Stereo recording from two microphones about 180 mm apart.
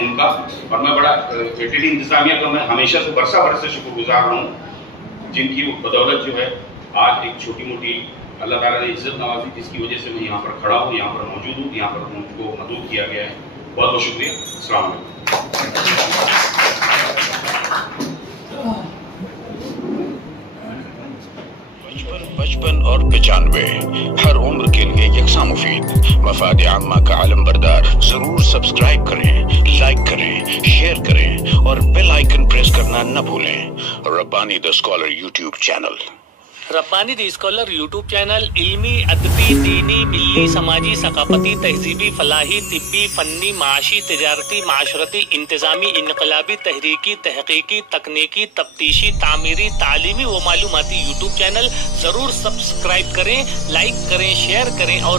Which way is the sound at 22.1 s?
45° right (ahead or behind).